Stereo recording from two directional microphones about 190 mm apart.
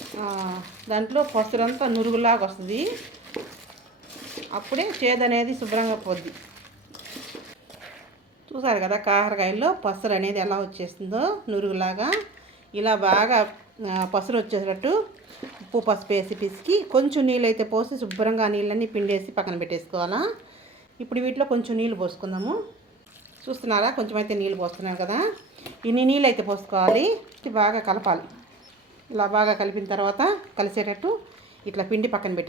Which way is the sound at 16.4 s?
30° right (ahead or behind).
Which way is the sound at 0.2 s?
35° right (ahead or behind).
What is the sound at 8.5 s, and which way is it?
Speech, 30° right (ahead or behind).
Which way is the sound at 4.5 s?
35° right (ahead or behind).